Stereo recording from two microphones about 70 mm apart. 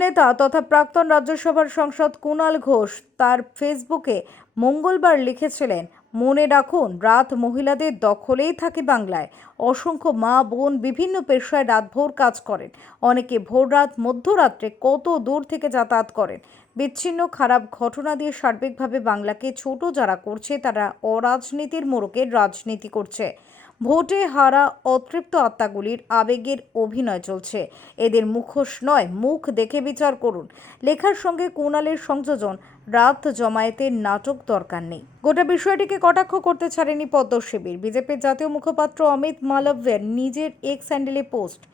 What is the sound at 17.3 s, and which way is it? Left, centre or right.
Speech, left.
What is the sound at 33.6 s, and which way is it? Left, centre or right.
A woman's voice, left.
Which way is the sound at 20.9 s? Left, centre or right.
Centre.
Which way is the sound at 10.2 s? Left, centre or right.
Left.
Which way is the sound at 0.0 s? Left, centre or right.
Left.